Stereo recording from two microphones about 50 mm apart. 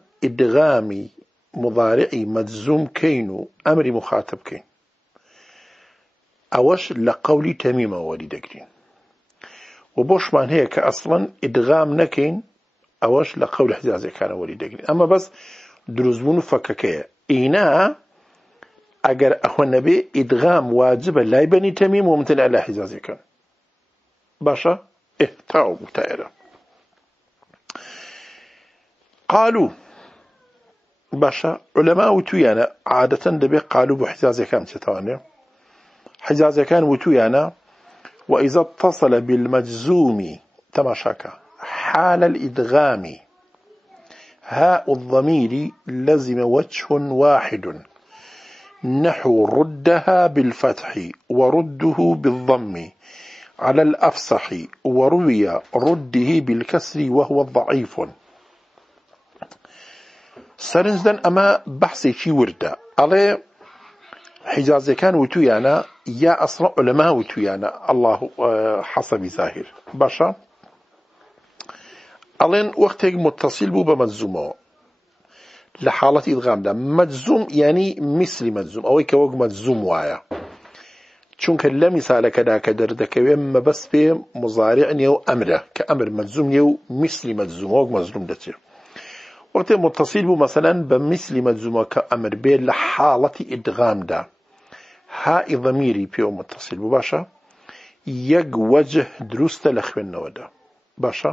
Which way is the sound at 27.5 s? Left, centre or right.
Centre.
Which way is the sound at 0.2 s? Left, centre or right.
Centre.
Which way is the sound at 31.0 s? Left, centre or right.
Centre.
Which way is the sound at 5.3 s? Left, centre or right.
Centre.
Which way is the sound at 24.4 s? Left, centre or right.
Centre.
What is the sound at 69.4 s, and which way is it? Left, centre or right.
A man's voice, centre.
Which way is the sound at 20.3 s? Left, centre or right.
Centre.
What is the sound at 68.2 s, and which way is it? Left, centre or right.
Speech, centre.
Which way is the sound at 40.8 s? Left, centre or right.
Centre.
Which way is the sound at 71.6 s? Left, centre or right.
Centre.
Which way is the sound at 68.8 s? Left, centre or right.
Centre.